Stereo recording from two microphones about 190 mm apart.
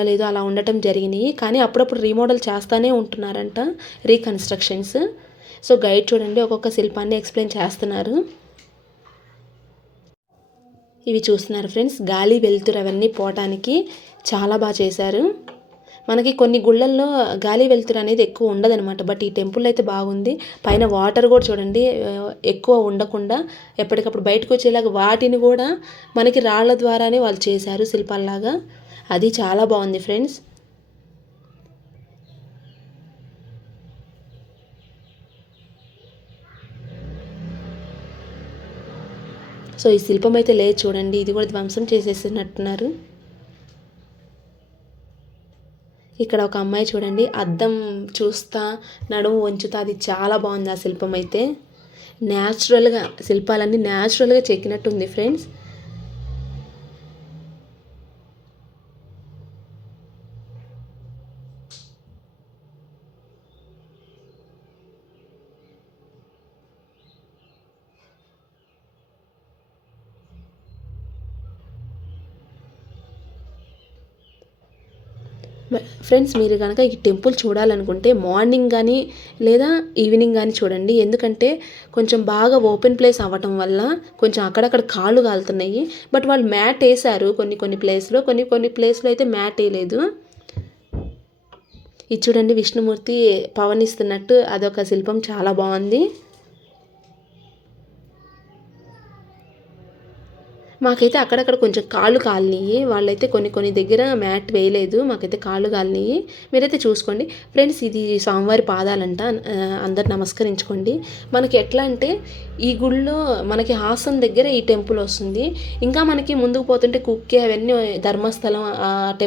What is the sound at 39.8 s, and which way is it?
Speech, 15° left (ahead or behind).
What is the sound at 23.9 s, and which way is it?
Speech, 15° left (ahead or behind).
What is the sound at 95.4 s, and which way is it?
A woman's voice, 15° left (ahead or behind).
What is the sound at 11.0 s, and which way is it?
A woman's voice, 20° left (ahead or behind).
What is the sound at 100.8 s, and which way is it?
A woman's voice, 20° left (ahead or behind).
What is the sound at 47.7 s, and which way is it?
A woman's voice, 20° left (ahead or behind).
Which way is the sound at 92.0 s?
20° left (ahead or behind).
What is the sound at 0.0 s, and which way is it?
Speech, 15° left (ahead or behind).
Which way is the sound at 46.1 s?
20° left (ahead or behind).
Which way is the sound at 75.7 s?
20° left (ahead or behind).